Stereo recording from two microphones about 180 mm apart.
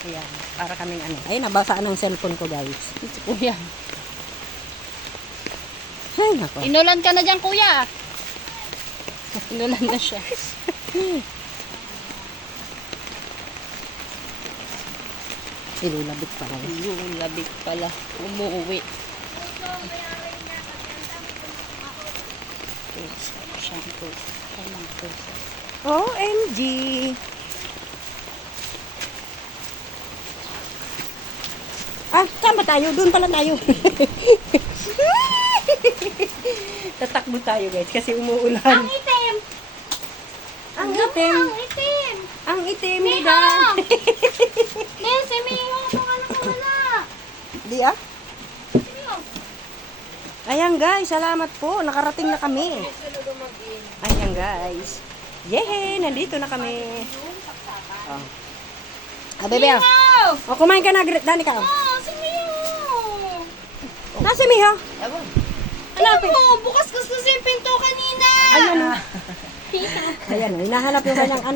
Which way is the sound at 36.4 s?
20° left (ahead or behind).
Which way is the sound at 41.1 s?
10° left (ahead or behind).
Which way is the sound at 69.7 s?
50° left (ahead or behind).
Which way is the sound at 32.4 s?
35° left (ahead or behind).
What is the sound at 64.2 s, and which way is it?
Speech, 15° left (ahead or behind).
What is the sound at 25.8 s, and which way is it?
A child's voice, 5° left (ahead or behind).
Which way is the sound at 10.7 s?
15° left (ahead or behind).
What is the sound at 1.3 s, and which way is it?
Speech, 25° left (ahead or behind).